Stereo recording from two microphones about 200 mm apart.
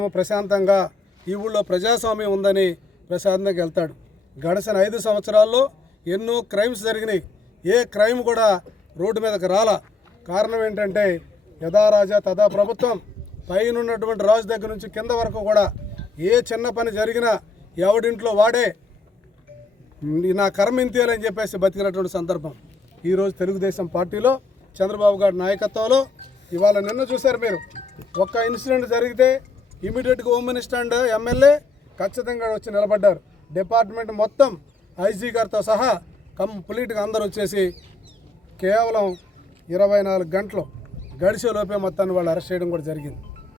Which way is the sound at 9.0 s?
5° right (ahead or behind).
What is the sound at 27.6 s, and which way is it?
Speech, 35° left (ahead or behind).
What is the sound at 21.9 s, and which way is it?
A man's voice, centre (ahead or behind).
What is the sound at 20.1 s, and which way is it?
A man's voice, centre (ahead or behind).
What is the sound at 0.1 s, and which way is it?
A man's voice, 5° right (ahead or behind).